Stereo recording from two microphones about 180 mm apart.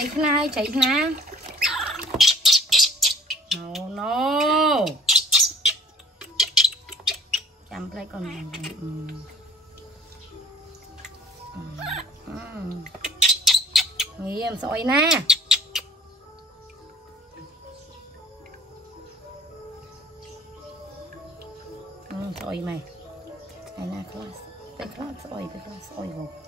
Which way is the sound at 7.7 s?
Centre (ahead or behind).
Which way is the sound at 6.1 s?
Centre (ahead or behind).